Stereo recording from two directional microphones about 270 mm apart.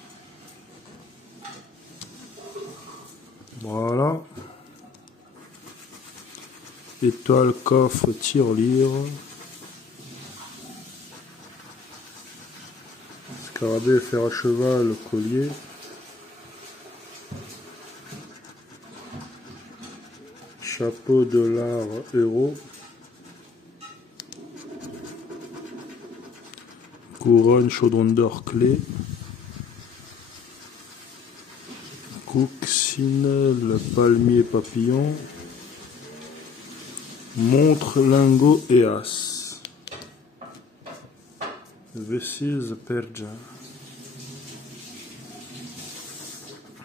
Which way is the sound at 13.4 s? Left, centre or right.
Centre.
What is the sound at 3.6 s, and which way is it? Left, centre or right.
Speech, centre.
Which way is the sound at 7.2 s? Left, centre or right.
Left.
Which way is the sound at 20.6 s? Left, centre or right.
Centre.